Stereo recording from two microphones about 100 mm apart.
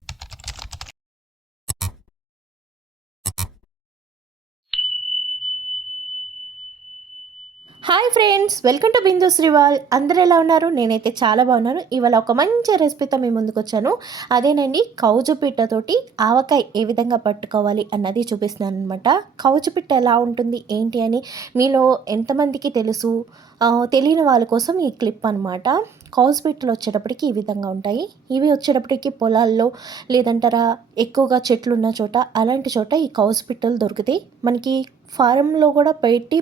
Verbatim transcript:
Hi friends, welcome to బిందు శ్రీవాల్. అందరూ ఎలా ఉన్నారు? నేనైతే చాలా బాగున్నాను. ఇవాళ ఒక మంచి రెసిపీతో మీ ముందుకు వచ్చాను. అదేనండి, కౌజుపిట్టతోటి ఆవకాయ ఏ విధంగా పట్టుకోవాలి అన్నది చూపిస్తున్నాను అనమాట. కౌజుపిట్ట ఎలా ఉంటుంది ఏంటి అని మీలో ఎంతమందికి తెలుసు? తెలియని వాళ్ళ కోసం ఈ క్లిప్ అనమాట. కౌజుపిట్టలు వచ్చేటప్పటికి ఈ విధంగా ఉంటాయి. ఇవి వచ్చేటప్పటికి పొలాల్లో లేదంటారా ఎక్కువగా చెట్లు ఉన్న చోట, అలాంటి చోట ఈ కౌజుపిట్టలు దొరుకుతాయి. మనకి ఫారంలో కూడా పెట్టి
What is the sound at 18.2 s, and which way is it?
Speech, 45° right (ahead or behind).